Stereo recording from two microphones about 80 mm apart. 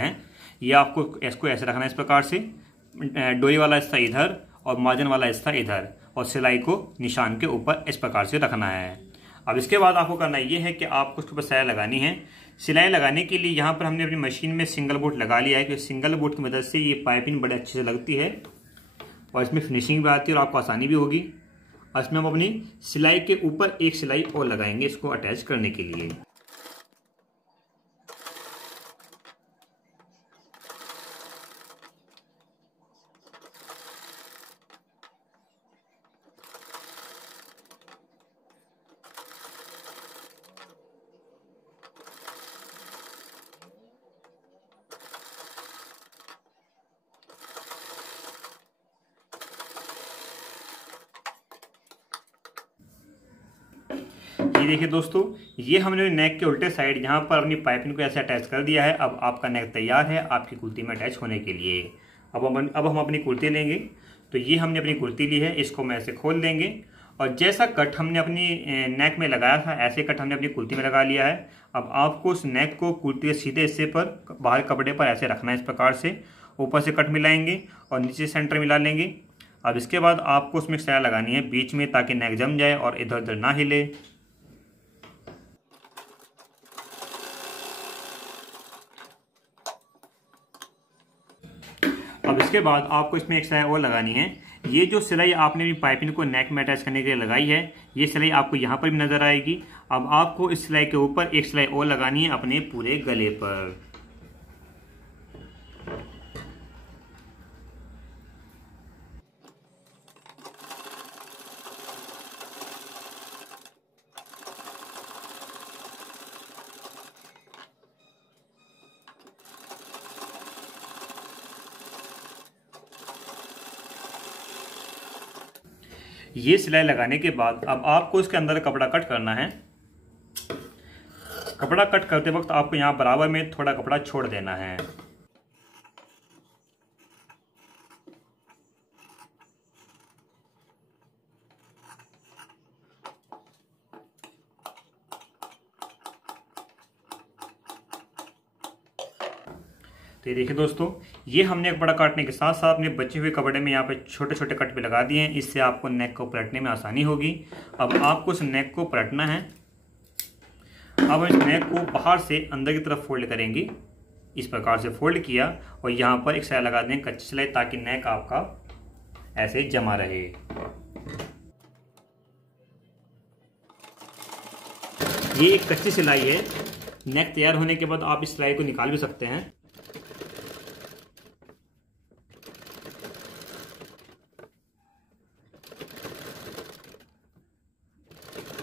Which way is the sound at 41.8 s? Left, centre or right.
Centre.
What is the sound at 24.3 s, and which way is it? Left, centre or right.
Speech, left.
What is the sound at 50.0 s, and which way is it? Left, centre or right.
Engine, centre.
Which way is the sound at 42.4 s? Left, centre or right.
Centre.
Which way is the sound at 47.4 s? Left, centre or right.
Centre.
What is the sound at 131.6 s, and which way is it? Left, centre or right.
Speech, left.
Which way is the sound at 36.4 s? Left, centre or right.
Centre.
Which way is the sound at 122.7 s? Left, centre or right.
Centre.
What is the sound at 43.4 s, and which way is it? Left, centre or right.
Sewing machine, centre.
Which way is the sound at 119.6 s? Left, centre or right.
Centre.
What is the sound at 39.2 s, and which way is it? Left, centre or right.
Sewing machine, centre.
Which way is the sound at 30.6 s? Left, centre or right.
Centre.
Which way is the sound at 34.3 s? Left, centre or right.
Centre.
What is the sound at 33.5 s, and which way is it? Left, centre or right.
Mechanisms, centre.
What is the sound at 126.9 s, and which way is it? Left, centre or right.
Speech, centre.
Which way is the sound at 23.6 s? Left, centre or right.
Left.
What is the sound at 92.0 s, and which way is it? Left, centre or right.
Speech, left.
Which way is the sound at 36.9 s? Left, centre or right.
Centre.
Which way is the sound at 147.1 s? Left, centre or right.
Centre.